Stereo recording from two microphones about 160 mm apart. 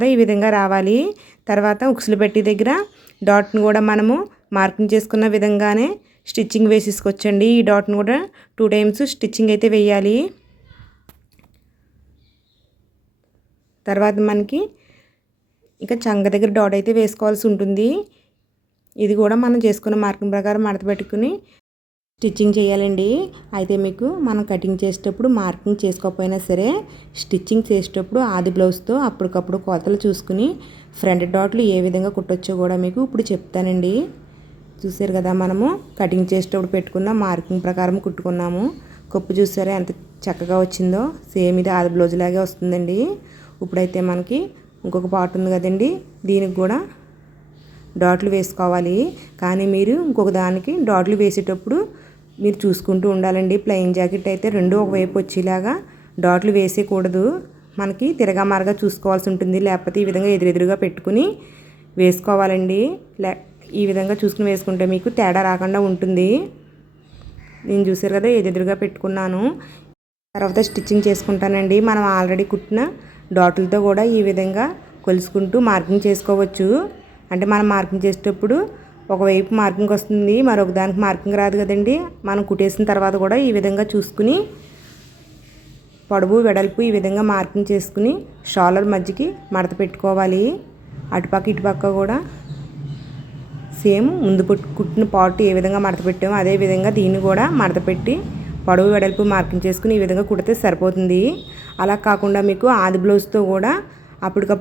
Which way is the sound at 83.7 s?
15° right (ahead or behind).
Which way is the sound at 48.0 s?
20° right (ahead or behind).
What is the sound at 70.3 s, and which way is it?
Speech, 20° right (ahead or behind).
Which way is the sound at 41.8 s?
20° right (ahead or behind).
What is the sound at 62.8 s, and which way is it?
Speech, 15° right (ahead or behind).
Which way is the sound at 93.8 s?
15° right (ahead or behind).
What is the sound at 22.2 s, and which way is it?
Speech, 30° right (ahead or behind).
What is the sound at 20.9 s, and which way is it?
Speech, centre (ahead or behind).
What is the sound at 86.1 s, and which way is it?
Speech, 15° right (ahead or behind).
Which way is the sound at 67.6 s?
10° right (ahead or behind).